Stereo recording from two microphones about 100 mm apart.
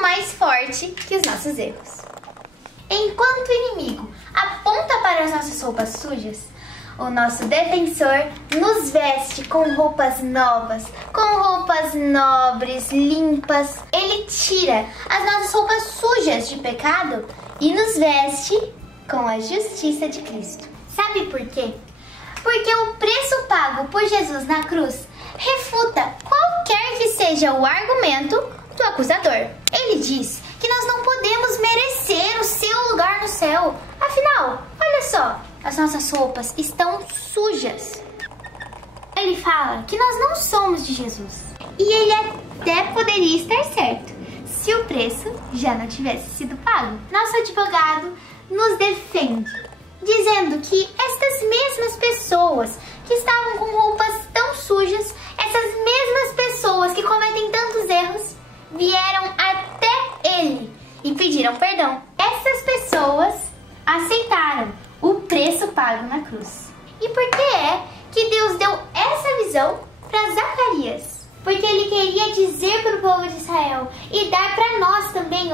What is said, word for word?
mais forte que os nossos erros. Enquanto o inimigo aponta para as nossas roupas sujas, o nosso defensor nos veste com roupas novas, com roupas nobres, limpas. Ele tira as nossas roupas sujas de pecado e nos veste com a justiça de Cristo. Sabe por quê? Porque o preço pago por Jesus na cruz refuta qualquer que seja o argumento do acusador. Ele diz que nós não podemos merecer o seu lugar no céu. Afinal, olha só, as nossas roupas estão sujas. Ele fala que nós não somos de Jesus. E ele até poderia estar certo, se o preço já não tivesse sido pago. Nosso advogado nos defende, dizendo que estas mesmas pessoas que estavam com roupas tão sujas, essas mesmas pessoas que cometem tantos erros, vieram até ele e pediram perdão. Essas pessoas aceitaram o preço pago na cruz. E por que é que Deus deu essa visão para Zacarias? Porque ele queria dizer para o povo de Israel e dar para nós também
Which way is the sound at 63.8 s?
15° right (ahead or behind).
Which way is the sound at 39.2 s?
20° right (ahead or behind).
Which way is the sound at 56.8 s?
15° right (ahead or behind).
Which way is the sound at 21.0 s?
15° right (ahead or behind).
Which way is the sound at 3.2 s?
Centre (ahead or behind).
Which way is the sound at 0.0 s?
Centre (ahead or behind).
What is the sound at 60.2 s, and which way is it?
Babbling, 20° right (ahead or behind).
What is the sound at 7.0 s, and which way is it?
A child's voice, 10° right (ahead or behind).